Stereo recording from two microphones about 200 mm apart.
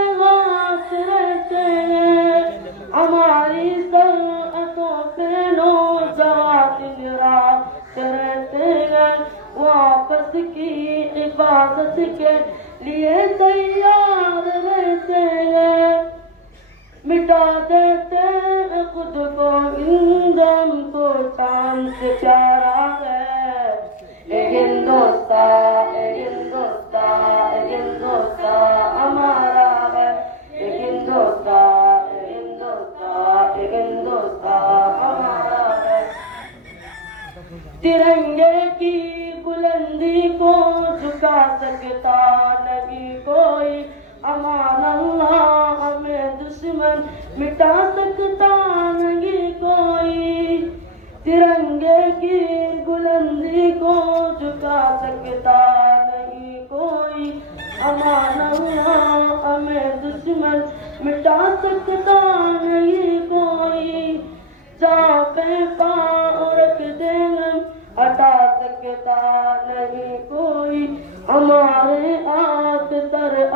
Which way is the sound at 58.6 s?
35° right (ahead or behind).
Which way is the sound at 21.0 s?
35° right (ahead or behind).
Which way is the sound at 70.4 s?
35° right (ahead or behind).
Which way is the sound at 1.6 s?
35° right (ahead or behind).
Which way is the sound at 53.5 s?
35° right (ahead or behind).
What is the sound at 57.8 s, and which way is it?
Speech, 35° right (ahead or behind).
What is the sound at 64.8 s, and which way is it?
Female singing, 35° right (ahead or behind).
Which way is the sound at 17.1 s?
35° right (ahead or behind).